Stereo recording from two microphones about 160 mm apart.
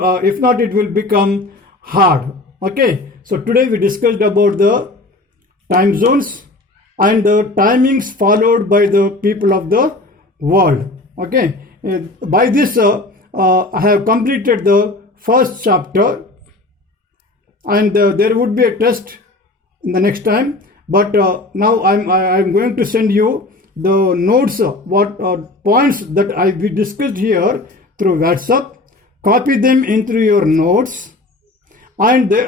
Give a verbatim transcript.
Uh, if not, it will become hard. Okay, so today we discussed about the time zones and the timings followed by the people of the world. Okay, uh, by this uh, uh, I have completed the first chapter, and uh, there would be a test in the next time, but uh, now I'm I'm going to send you the notes, uh, what uh, points that I we discussed here through WhatsApp. Copy them into your notes, and they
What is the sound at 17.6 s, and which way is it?
Speech, 65° right (ahead or behind).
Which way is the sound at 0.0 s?
65° right (ahead or behind).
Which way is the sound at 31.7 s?
55° right (ahead or behind).